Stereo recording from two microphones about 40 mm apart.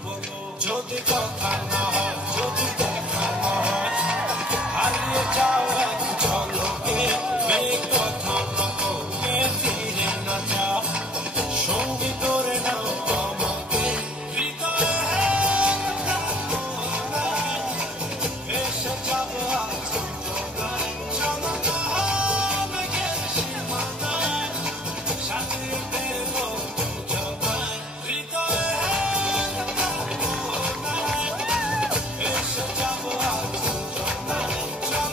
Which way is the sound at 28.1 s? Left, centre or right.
Right.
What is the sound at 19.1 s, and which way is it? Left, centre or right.
Music, right.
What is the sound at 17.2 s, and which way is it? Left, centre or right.
Music, right.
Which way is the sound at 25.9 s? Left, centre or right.
Right.